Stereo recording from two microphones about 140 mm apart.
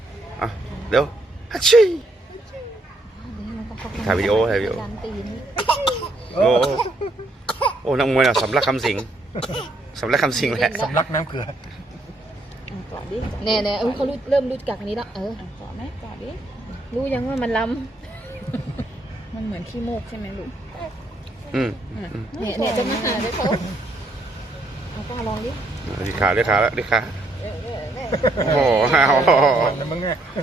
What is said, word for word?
อ่ะเดี๋ยวฮัชชี่ถ่ายวิดีโอถ่ายวิดีโอโอ้โอ้นักมวยน่ะสำลักคำสิงสำลักคำสิงแหละสำลักน้ำเกลือแน่แน่เออเขาเริ่มรู้จักนี้แล้วเออก่อนไหมก่อนดิรู้ยังว่ามันล้ำมันเหมือนขี้โมกใช่ไหมลูกอืมเนี่ยเนี่ยจะมาหาได้เขาเอาป้าลองดิดิขาดิขาแล้วดิขาโอ้โห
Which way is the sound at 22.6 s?
20° left (ahead or behind).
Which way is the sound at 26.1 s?
10° right (ahead or behind).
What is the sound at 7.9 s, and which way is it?
Speech, centre (ahead or behind).